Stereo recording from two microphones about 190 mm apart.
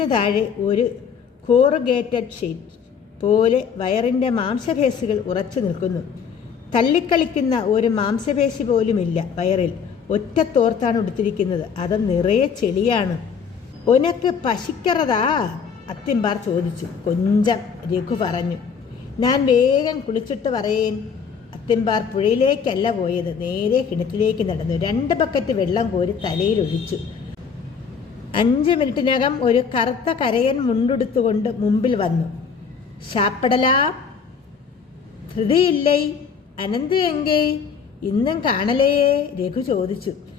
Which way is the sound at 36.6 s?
25° left (ahead or behind).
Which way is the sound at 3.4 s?
35° left (ahead or behind).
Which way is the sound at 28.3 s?
25° left (ahead or behind).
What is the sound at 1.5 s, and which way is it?
A woman's voice, 30° left (ahead or behind).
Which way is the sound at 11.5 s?
20° left (ahead or behind).